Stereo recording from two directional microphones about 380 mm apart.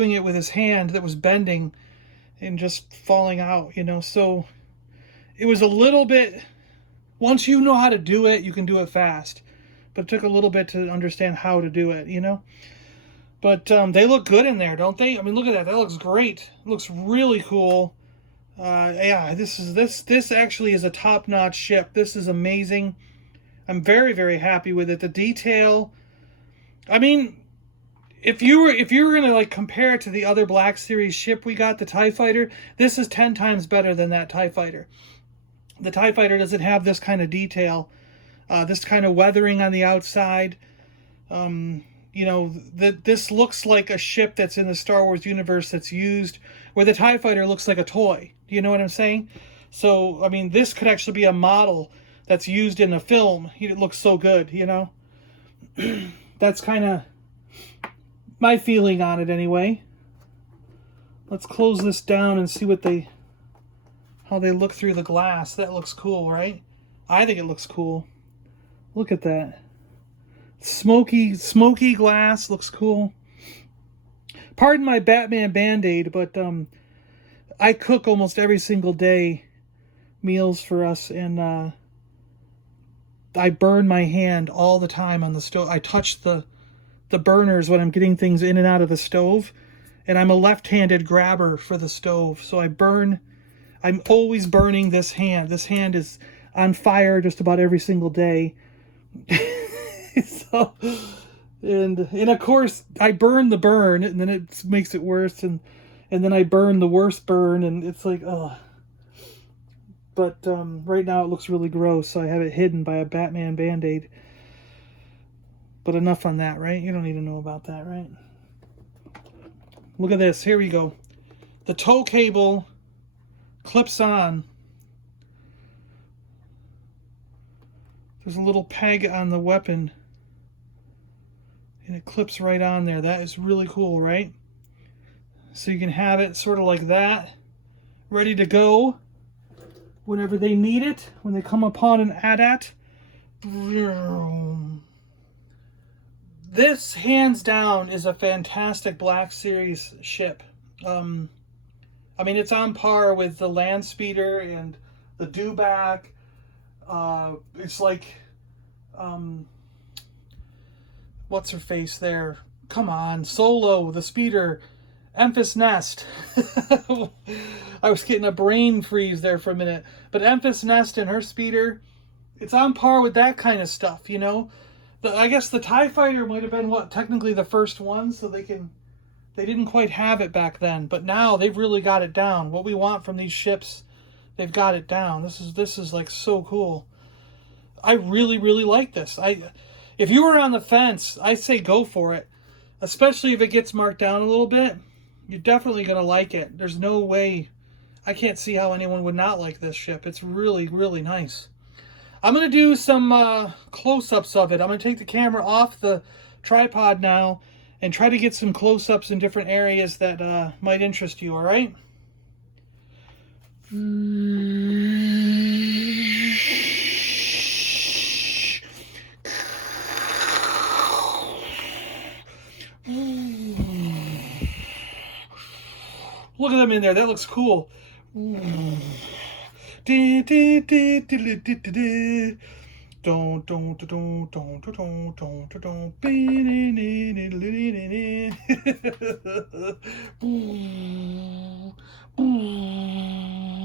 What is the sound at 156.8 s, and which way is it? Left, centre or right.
Speech, centre.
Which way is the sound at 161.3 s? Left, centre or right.
Centre.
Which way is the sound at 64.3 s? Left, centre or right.
Right.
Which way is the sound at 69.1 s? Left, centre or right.
Right.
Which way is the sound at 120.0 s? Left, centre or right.
Centre.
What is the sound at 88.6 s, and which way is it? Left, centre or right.
Speech, centre.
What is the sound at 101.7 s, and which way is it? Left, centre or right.
Speech, right.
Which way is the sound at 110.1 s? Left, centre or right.
Centre.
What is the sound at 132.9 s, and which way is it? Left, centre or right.
Speech, centre.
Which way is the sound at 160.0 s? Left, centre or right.
Centre.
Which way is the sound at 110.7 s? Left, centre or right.
Centre.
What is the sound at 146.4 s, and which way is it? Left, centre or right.
Speech, centre.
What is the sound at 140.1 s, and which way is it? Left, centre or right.
Speech, centre.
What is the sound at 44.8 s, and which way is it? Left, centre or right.
Speech, right.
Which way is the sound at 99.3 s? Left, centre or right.
Right.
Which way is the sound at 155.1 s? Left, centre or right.
Centre.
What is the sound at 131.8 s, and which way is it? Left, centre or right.
Speech, centre.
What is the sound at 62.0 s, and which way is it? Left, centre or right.
Speech, right.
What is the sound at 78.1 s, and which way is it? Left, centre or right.
Speech, centre.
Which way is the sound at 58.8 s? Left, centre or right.
Right.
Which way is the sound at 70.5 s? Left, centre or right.
Centre.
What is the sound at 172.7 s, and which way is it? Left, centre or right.
Speech, centre.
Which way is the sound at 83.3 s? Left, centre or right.
Right.